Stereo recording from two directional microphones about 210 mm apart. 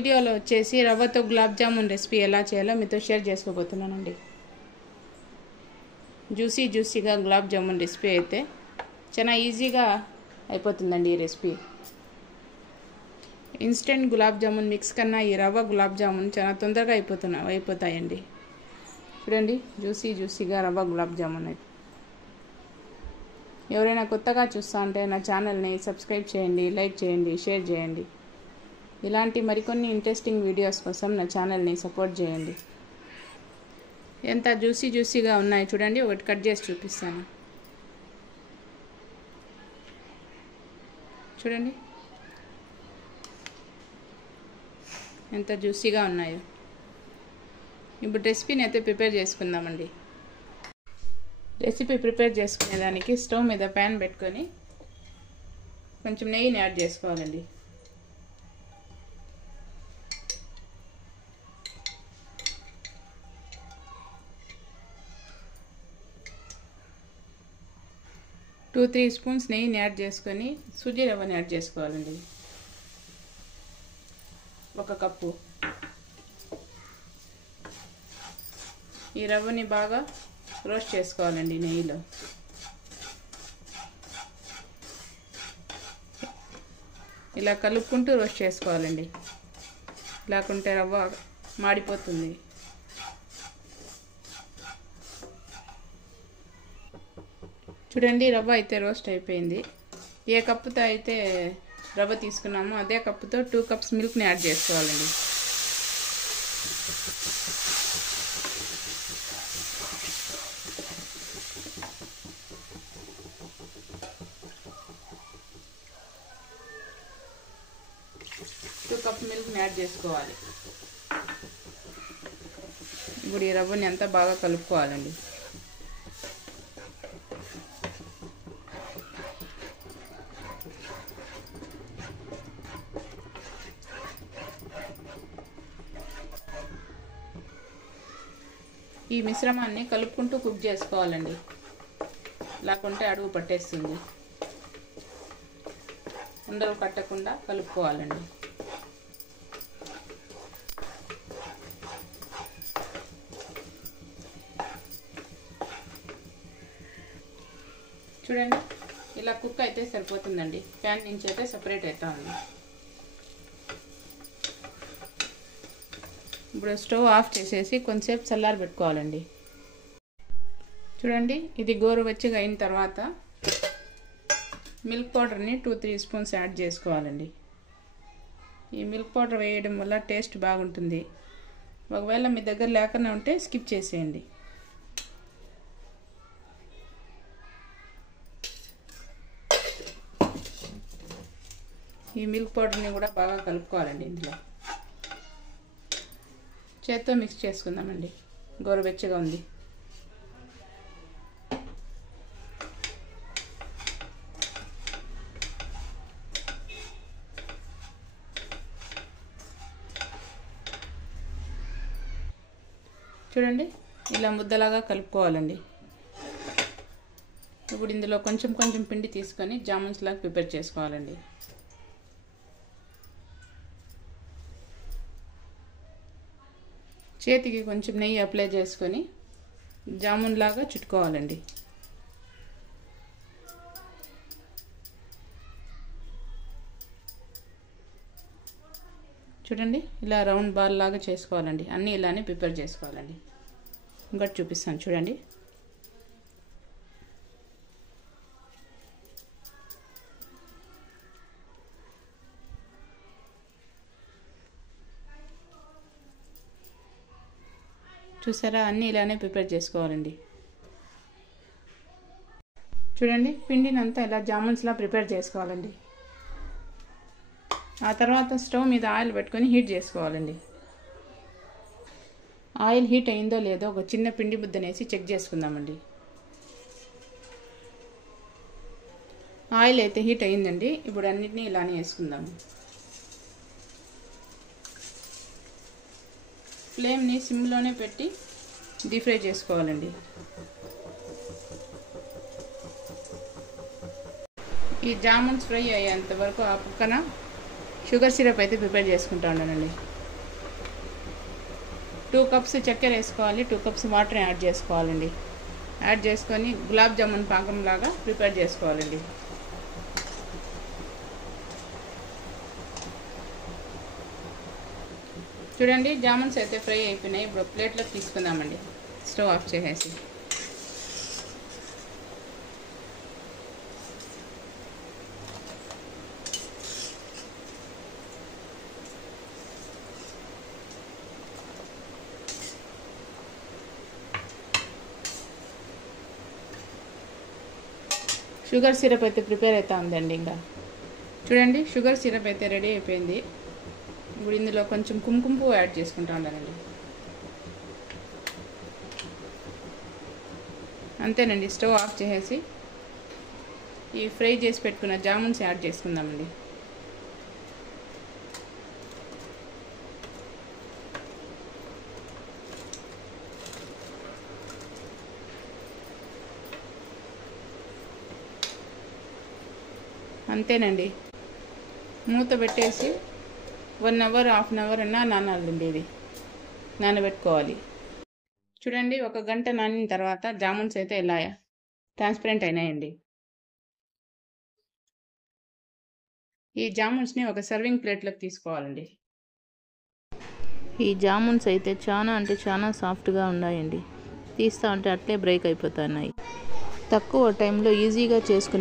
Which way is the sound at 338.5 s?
35° right (ahead or behind).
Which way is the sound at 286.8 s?
60° right (ahead or behind).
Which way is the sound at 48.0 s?
45° left (ahead or behind).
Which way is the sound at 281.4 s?
60° right (ahead or behind).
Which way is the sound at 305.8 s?
50° right (ahead or behind).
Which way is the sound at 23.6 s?
20° left (ahead or behind).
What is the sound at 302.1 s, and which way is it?
Speech, 50° right (ahead or behind).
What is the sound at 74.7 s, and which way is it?
Speech, 60° right (ahead or behind).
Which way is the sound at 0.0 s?
45° left (ahead or behind).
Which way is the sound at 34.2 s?
50° left (ahead or behind).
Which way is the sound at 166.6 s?
55° right (ahead or behind).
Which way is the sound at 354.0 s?
50° right (ahead or behind).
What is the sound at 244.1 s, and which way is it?
Speech, 55° right (ahead or behind).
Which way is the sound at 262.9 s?
10° right (ahead or behind).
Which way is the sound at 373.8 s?
45° right (ahead or behind).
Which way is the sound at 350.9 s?
50° right (ahead or behind).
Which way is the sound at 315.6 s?
55° right (ahead or behind).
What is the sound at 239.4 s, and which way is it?
Speech, 55° right (ahead or behind).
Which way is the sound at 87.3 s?
55° right (ahead or behind).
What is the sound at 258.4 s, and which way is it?
A woman's voice, 55° right (ahead or behind).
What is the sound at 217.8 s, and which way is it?
Speech, 55° right (ahead or behind).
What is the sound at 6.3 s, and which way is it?
A woman's voice, 40° left (ahead or behind).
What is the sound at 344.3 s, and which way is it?
A woman's voice, 55° right (ahead or behind).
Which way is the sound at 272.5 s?
25° right (ahead or behind).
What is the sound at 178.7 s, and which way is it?
Speech, 60° right (ahead or behind).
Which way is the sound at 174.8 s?
60° right (ahead or behind).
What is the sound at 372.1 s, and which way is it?
A woman's voice, 50° right (ahead or behind).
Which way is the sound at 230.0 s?
55° right (ahead or behind).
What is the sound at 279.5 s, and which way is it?
A woman's voice, 35° right (ahead or behind).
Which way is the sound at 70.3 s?
55° right (ahead or behind).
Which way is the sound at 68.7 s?
45° right (ahead or behind).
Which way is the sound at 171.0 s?
40° right (ahead or behind).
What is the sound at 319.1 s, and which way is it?
A woman's voice, 55° right (ahead or behind).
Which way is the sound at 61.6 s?
25° right (ahead or behind).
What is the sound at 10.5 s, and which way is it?
A woman's voice, 20° left (ahead or behind).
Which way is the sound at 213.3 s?
55° right (ahead or behind).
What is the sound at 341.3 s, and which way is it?
A woman's voice, 50° right (ahead or behind).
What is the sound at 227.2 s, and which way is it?
Speech, 55° right (ahead or behind).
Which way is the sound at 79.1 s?
60° right (ahead or behind).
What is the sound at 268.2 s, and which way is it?
A woman's voice, 15° right (ahead or behind).